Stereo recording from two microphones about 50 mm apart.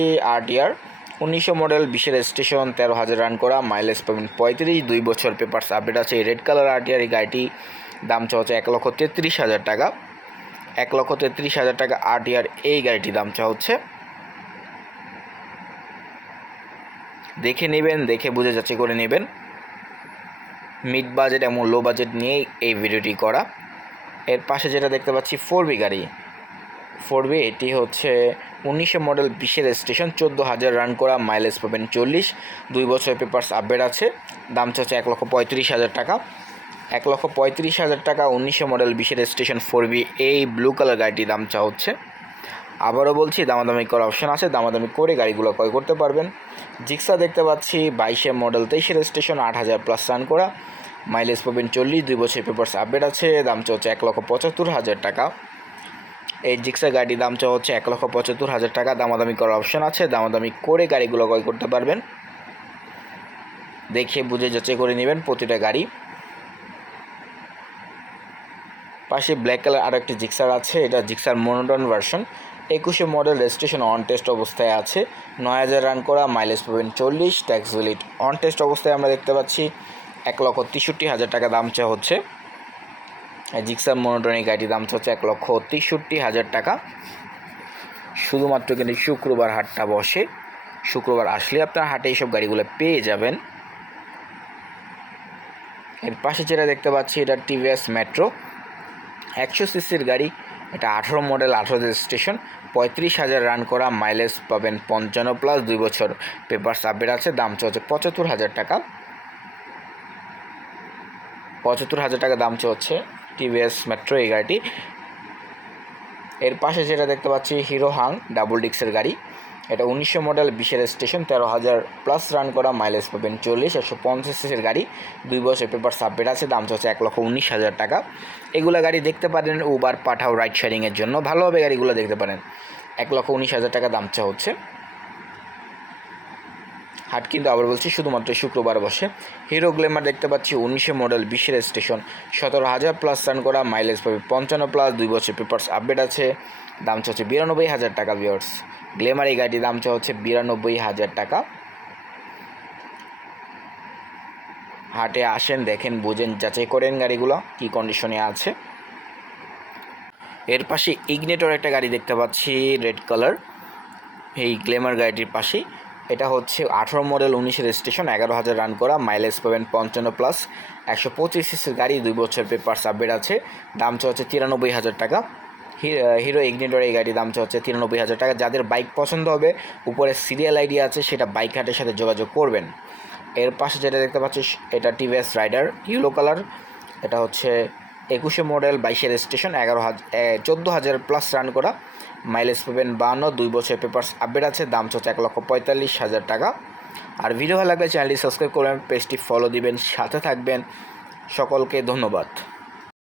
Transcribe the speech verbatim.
RTR উনিশশো model, বিশের station, তেরো হাজার রান করা, মাইলেজ পাবেন পঁয়ত্রিশ, দুই বছর পেপারস আপডেট আছে। এই রেড কালার আরটিআর এই গাড়িটি দাম চাওয়া হচ্ছে এক লক্ষ তেত্রিশ হাজার টাকা এক লক্ষ তেত্রিশ হাজার টাকা আরটিআর এই গাড়িটি দাম চাওয়া হচ্ছে। দেখে নেবেন, দেখে বুঝে যাচাই করে নেবেন। মিড বাজেট এবং লো বাজেট নিয়েই এই ভিডিওটি করা। এর পাশে যেটা দেখতে পাচ্ছি ফোর বি গাড়ি, ফোর বি এটি হচ্ছে উনিশশো মডেল, বিশের স্টেশন, চোদ্দো হাজার রান করা, মাইলেজ পাবেন চল্লিশ, দুই বছর পেপারস আপডেট আছে। দাম চাচ্ছে এক লক্ষ পঁয়ত্রিশ হাজার টাকা এক লক্ষ পঁয়ত্রিশ হাজার টাকা উনিশশো মডেল, বিশের স্টেশন ফোর বি এই ব্লু কালার গাড়িটি দাম চা হচ্ছে। আবারও বলছি, দামাদামি করার অপশন আছে, দামাদামি করে গাড়িগুলো ক্রয় করতে পারবেন। জিক্সা দেখতে পাচ্ছি বাইশে মডেল, তেইশের স্টেশন, আট হাজার প্লাস রান করা, মাইলেজ পাবেন চল্লিশ, দুই বছর পেপারস আপডেট আছে। দাম চা হচ্ছে এক লক্ষ পঁচাত্তর হাজার টাকা এই জিক্সা গাড়ির দাম চা হচ্ছে এক লক্ষ পঁচাত্তর হাজার টাকা। দামাদামি করার অপশন আছে, দামাদামি করে গাড়িগুলো ক্রয় করতে পারবেন। দেখে বুঝে যাচাই করে নেবেন প্রতিটা গাড়ি। পাশে ব্ল্যাক কালার আর একটি জিক্সার আছে, এটা জিক্সার মনোটন ভার্সন, একুশে মডেল, রেজিস্ট্রেশন অন টেস্ট অবস্থায় আছে, নয় হাজার রান করা, মাইলেজ পাবেন চল্লিশ, ট্যাক্স ভ্যালিড অন টেস্ট অবস্থায় আমরা দেখতে পাচ্ছি। এক লক্ষ তেষট্টি হাজার টাকা দাম চা হচ্ছে জিক্সার মনোটন এই গাড়ির দাম হচ্ছে এক লক্ষ তেষট্টি হাজার টাকা। শুধুমাত্র কিন্তু শুক্রবার হাটটা বসে, শুক্রবার আসলে আপনার হাটে এইসব গাড়িগুলো পেয়ে যাবেন। এর পাশে যেটা দেখতে পাচ্ছি এটা টিভিএস মেট্রো, একশো সিসির গাড়ি, এটা আঠারো মডেল, আঠারো স্টেশন, পঁয়ত্রিশ হাজার রান করা, মাইলেজ পাবেন পঞ্চান্ন প্লাস, দুই বছর পেপারস আপডেট আছে। দাম হচ্ছে পঁচাত্তর হাজার টাকা পঁচাত্তর হাজার টাকা দাম হচ্ছে টিভিএস মেট্রো এই গাড়িটি। এর পাশে যেটা দেখতে পাচ্ছি হিরো হাং ডাবল ডিক্সের গাড়ি, এটা উনিশশো মডেল, বিশের স্টেশন, তেরো হাজার প্লাস রান করা, মাইলেজ পাবেন চল্লিশ, একশো পঞ্চাশ সিসির গাড়ি, দুই বছর পেপার আপডেট আছে। দাম হচ্ছে এক লক্ষ উনিশ হাজার টাকা। এগুলো গাড়ি দেখতে পারেন উবার, পাঠাও, রাইড শেয়ারিংয়ের জন্য ভালোভাবে গাড়িগুলো দেখতে পারেন। এক লক্ষ উনিশ হাজার টাকা দাম চা হচ্ছে। হাট কিন্তু আবার বলছি শুধুমাত্র শুক্রবার বসে। হিরো গ্ল্যামার দেখতে পাচ্ছি উনিশশো মডেল, বিশের স্টেশন, সতেরো হাজার প্লাস রান করা, মাইলেজ পাবে পঞ্চান্ন প্লাস, দুই বছর পেপারস আপডেট আছে। দাম চা হচ্ছে বিরানব্বই হাজার টাকা। ভিউয়ার্স, গ্ল্যামার এই গাড়ির দাম চা হচ্ছে বিরানব্বই হাজার টাকা। হাটে আসেন, দেখেন, বুঝেন, যাচাই করেন গাড়িগুলো কী কন্ডিশনে আছে। এর পাশে ইগনেটর একটা গাড়ি দেখতে পাচ্ছি রেড কালার, এই গ্ল্যামার গাড়িটির পাশেই। এটা হচ্ছে আঠারো মডেল, উনিশের স্টেশন, এগারো হাজার রান করা, মাইলেজ পাবেন পঞ্চান্ন প্লাস, একশো পঁচিশ সিসির গাড়ি, দুই বছর পেপারস আপডেট আছে। দাম চা হচ্ছে তিরানব্বই হাজার টাকা। হিরো ইগনিটর এই গাড়ির দাম চা হচ্ছে তিরানব্বই হাজার টাকা। যাদের বাইক পছন্দ হবে, উপরে সিরিয়াল আইডি আছে, সেটা বাইক হাটের সাথে যোগাযোগ করবেন। এর পাশে যেটা দেখতে পাচ্ছি এটা টিভিএস রাইডার ইয়েলো কালার, এটা হচ্ছে একুশে মডেল, বাইশের স্টেশন, এগারো হাজার চোদ্দো হাজার প্লাস রান করা, মাইলেজ পাবেন বান্ন, দুই বছর পেপারস আপডেট আছে। দাম হচ্ছে এক লক্ষ পঁয়তাল্লিশ হাজার টাকা। আর ভিডিও ভালো লাগলে চ্যানেলটি সাবস্ক্রাইব করবেন, পেজটি ফলো দিবেন, সাথে থাকবেন। সকলকে ধন্যবাদ।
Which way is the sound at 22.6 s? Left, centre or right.
Right.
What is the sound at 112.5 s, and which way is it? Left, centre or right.
Speech, right.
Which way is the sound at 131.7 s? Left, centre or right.
Right.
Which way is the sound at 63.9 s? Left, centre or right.
Right.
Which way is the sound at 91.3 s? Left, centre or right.
Right.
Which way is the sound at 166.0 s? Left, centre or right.
Right.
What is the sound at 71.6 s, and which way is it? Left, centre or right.
Speech, right.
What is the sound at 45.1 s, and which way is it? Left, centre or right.
Speech, right.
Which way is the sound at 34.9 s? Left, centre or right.
Right.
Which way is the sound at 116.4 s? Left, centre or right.
Right.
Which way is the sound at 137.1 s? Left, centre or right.
Right.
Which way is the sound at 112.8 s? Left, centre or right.
Right.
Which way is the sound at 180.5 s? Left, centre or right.
Right.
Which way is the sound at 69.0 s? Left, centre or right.
Right.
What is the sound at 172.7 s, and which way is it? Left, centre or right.
Speech, right.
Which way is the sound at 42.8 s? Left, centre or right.
Right.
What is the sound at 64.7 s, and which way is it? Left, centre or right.
Speech, right.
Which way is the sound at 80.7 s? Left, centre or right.
Right.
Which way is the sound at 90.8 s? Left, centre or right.
Right.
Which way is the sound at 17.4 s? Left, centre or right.
Right.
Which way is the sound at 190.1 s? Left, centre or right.
Right.